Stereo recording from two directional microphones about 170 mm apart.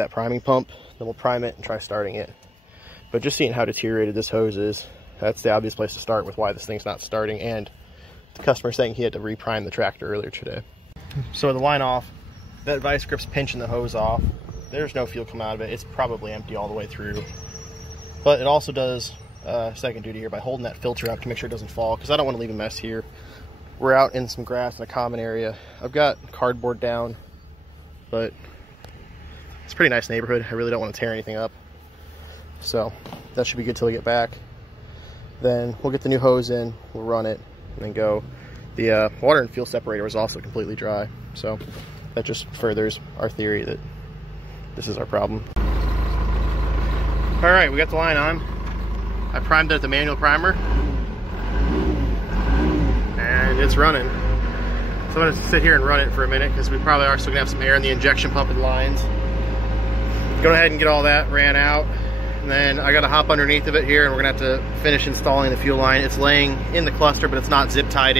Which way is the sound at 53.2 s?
5° left (ahead or behind).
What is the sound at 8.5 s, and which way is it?
Speech, 5° left (ahead or behind).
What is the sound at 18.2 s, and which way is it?
Speech, centre (ahead or behind).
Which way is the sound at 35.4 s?
20° left (ahead or behind).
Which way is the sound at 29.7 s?
5° left (ahead or behind).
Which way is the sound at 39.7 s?
10° right (ahead or behind).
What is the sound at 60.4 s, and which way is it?
Speech, 10° left (ahead or behind).